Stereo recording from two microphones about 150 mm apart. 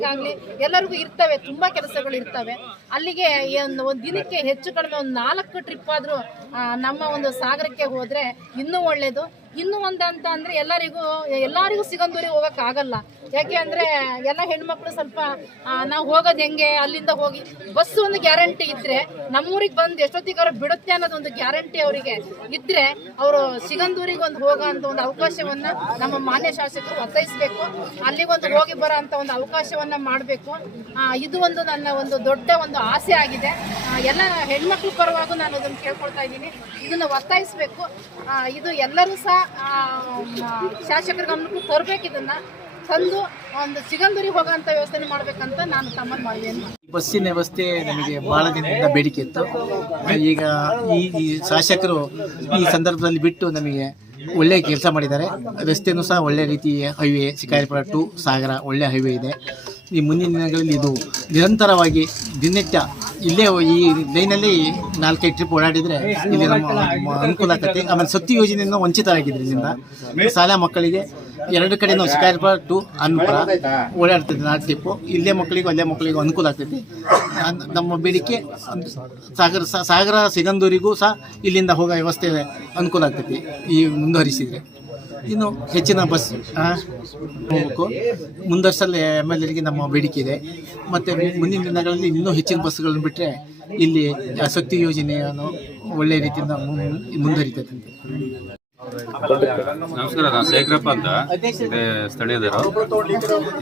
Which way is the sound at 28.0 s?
60° left (ahead or behind).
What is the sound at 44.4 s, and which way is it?
Speech, 50° left (ahead or behind).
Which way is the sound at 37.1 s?
50° left (ahead or behind).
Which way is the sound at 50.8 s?
55° left (ahead or behind).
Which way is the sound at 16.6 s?
45° left (ahead or behind).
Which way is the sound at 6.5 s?
45° left (ahead or behind).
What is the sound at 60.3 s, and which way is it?
Speech, 10° left (ahead or behind).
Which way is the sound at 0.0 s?
45° left (ahead or behind).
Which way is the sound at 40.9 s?
50° left (ahead or behind).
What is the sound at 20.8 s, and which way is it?
A woman's voice, 55° left (ahead or behind).